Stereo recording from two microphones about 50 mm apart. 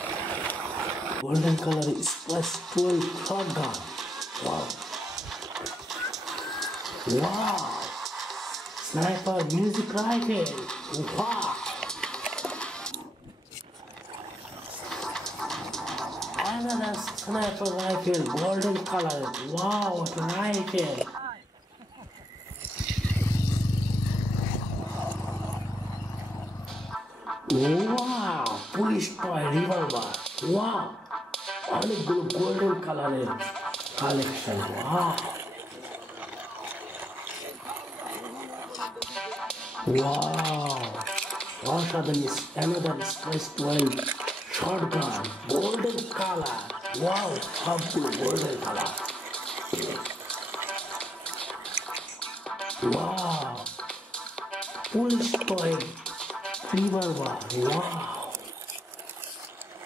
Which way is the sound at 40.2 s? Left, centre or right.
Left.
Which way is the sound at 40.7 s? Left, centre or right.
Centre.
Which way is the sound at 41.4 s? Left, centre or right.
Centre.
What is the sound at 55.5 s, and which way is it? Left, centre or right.
Music, left.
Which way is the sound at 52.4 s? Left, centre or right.
Centre.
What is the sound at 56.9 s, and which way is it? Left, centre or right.
Speech, left.